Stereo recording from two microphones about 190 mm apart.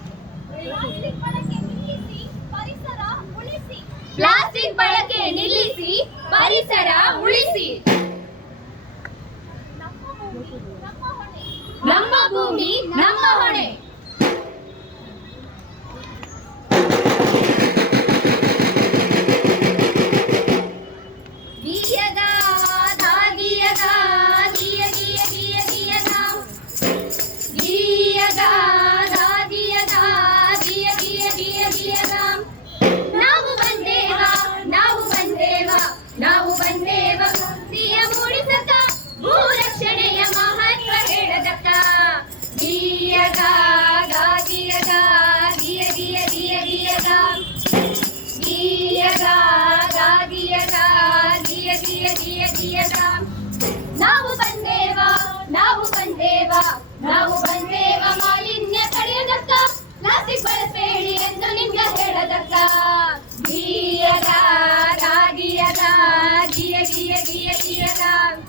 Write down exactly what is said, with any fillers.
Plastic ಬಳಕೆ ನಿಲ್ಲಿಸಿ, ಪರಿಸರ ಉಳಿಸಿ. ನಮ್ಮ ಭೂಮಿ ನಮ್ಮ ಹೊಣೆ. ನಾವು ಬಂದೇವ ಕ್ರಾಂತಿಯ ಮೂಡಿಸಕ, ಭೂ ರಕ್ಷಣೆಯ ಮಹತ್ವ ಹೇಳದಕ್ಕ. ಗಿಯಗ ಗಿಯಗ ಗಿಯ ಗಿಯ ಗಿಯ ಗಿಯಗ ಗಿಯಗ ಗಿಯಗ ಗಿಯ ಗಿಯ ಗಿಯ ಗಿಯಗ. ನಾವು ಬಂದೇವ ನಾವು ಬಂದೇವ ನಾವು ಬಂದೇವ ಮಾಲಿನ್ಯ ತಡೆಯದಕ್ಕ, ಪ್ಲಾಸ್ಟಿಕ್ ಬಳಸಬೇಡಿ ಎಂದು ನಿಂಗ ಹೇಳದಕ್ಕ. ಗಿಯಗ ಗಿಯಗ ಗಿಯ ಗಿಯ ಗಿಯ ಗಿಯಗ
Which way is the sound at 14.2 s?
50° right (ahead or behind).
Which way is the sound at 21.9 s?
40° right (ahead or behind).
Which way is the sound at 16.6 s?
5° right (ahead or behind).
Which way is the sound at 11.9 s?
30° right (ahead or behind).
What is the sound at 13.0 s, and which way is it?
A child's voice, 50° right (ahead or behind).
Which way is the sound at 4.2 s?
Centre (ahead or behind).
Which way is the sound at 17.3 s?
45° right (ahead or behind).